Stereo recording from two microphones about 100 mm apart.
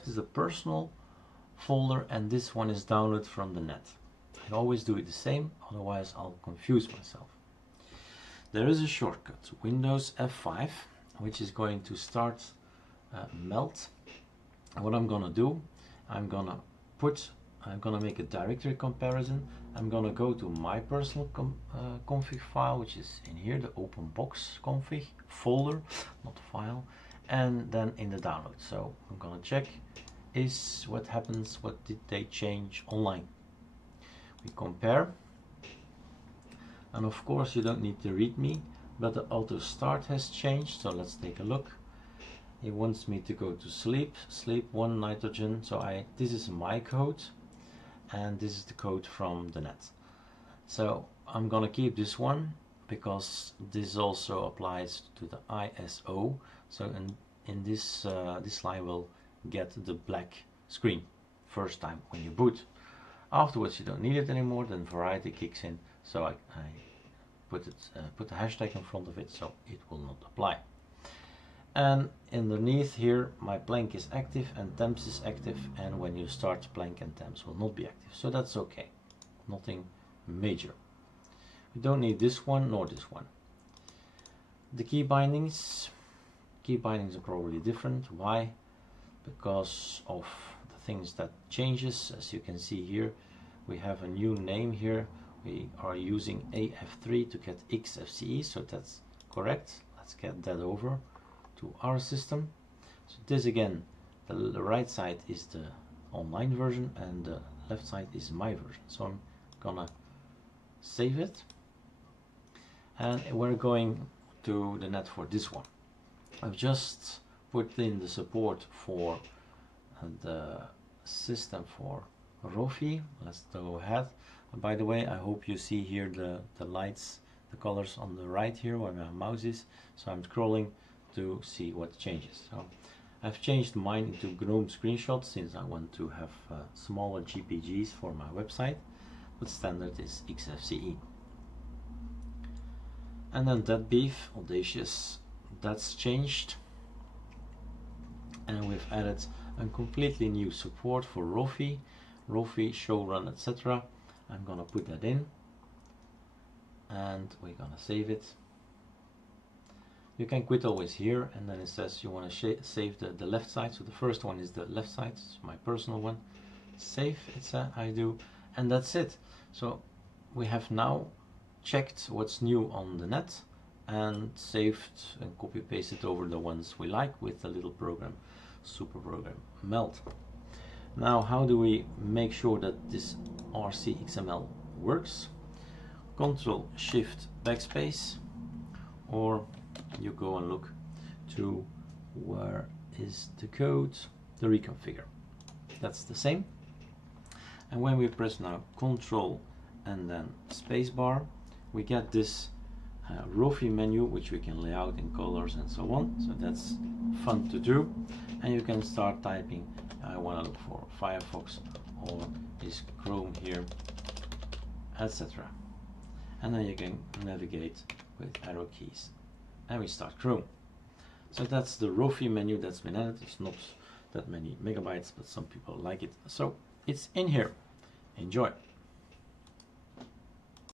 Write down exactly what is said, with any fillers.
This is a personal folder and this one is downloaded from the net. I always do it the same, otherwise I'll confuse myself. There is a shortcut, Windows F five, which is going to start uh, melt. And what I'm gonna do, I'm gonna put, I'm gonna make a directory comparison. I'm gonna go to my personal com uh, config file, which is in here, the OpenBox config folder, not file, and then in the download. So I'm gonna check is what happens, what did they change online. We compare, and of course you don't need to read me, but the auto start has changed. So let's take a look. It wants me to go to sleep, sleep one nitrogen. So I this is my code, and this is the code from the net. So I'm gonna keep this one because this also applies to the I S O. So in in this uh, this line will get the black screen first time when you boot. Afterwards you don't need it anymore, then variety kicks in, so I, I put it uh, put the hashtag in front of it, so it will not apply. And underneath here my Planck is active and temps is active, and when you start Planck and temps will not be active, so that's okay, nothing major. We don't need this one nor this one. The key bindings, key bindings are probably different. Why? Because of things that changes. As you can see here, we have a new name here. We are using A F three to get X F C E, so that's correct. Let's get that over to our system. So this again, the, the right side is the online version and the left side is my version. So I'm gonna save it, and we're going to the net for this one. I've just put in the support for the system for Rofi. Let's go ahead. And by the way, I hope you see here the, the lights, the colors on the right here where my mouse is. So I'm scrolling to see what changes. So I've changed mine into GNOME screenshots since I want to have uh, smaller G P Gs for my website, but standard is X F C E. And then that beef, Audacious, that's changed. And we've added a completely new support for Rofi, Rofi, Showrun, et cetera. I'm gonna put that in, and we're gonna save it. You can quit always here, and then it says you want to save the, the left side. So the first one is the left side, it's my personal one. Save, it's a I do, and that's it. So we have now checked what's new on the net and saved and copy pasted over the ones we like with the little program, super program Melt. Now how do we make sure that this R C X M L works? Control Shift Backspace, or you go and look to where is the code, the reconfigure. That's the same. And when we press now Control and then Spacebar, we get this uh, Rofi menu, which we can lay out in colors and so on. So that's fun to do. And you can start typing, I want to look for Firefox, or is Chrome here, et cetera. And then you can navigate with arrow keys. And we start Chrome. So that's the Rofi menu that's been added. It's not that many megabytes, but some people like it. So it's in here. Enjoy.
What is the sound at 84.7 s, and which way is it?
Speech, 10° right (ahead or behind).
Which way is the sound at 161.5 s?
5° right (ahead or behind).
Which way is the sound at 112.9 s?
10° right (ahead or behind).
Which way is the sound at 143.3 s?
5° right (ahead or behind).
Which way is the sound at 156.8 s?
5° right (ahead or behind).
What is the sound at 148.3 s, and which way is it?
Speech, 5° right (ahead or behind).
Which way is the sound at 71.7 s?
10° right (ahead or behind).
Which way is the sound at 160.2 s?
10° right (ahead or behind).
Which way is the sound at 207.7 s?
5° right (ahead or behind).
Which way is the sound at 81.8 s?
10° right (ahead or behind).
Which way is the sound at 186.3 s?
Centre (ahead or behind).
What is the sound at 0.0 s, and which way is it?
Speech, 10° right (ahead or behind).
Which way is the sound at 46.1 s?
10° right (ahead or behind).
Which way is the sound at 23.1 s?
10° right (ahead or behind).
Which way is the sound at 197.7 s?
Centre (ahead or behind).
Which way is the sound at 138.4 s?
5° right (ahead or behind).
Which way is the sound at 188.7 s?
5° right (ahead or behind).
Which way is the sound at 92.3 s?
10° right (ahead or behind).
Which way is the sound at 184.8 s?
10° right (ahead or behind).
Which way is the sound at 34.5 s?
10° right (ahead or behind).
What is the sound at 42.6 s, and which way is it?
Speech, 10° right (ahead or behind).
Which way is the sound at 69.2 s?
5° right (ahead or behind).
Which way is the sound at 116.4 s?
5° right (ahead or behind).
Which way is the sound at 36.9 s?
5° right (ahead or behind).